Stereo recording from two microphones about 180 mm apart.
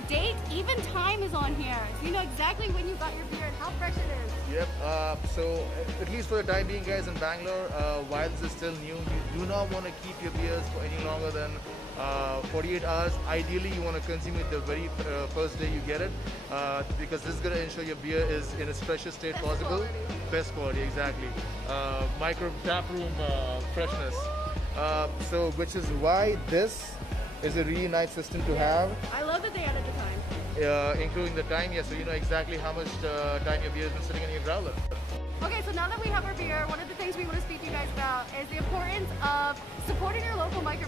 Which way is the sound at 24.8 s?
5° right (ahead or behind).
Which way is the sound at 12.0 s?
5° right (ahead or behind).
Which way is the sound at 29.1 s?
30° left (ahead or behind).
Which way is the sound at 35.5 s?
15° left (ahead or behind).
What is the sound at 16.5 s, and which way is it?
Music, 5° right (ahead or behind).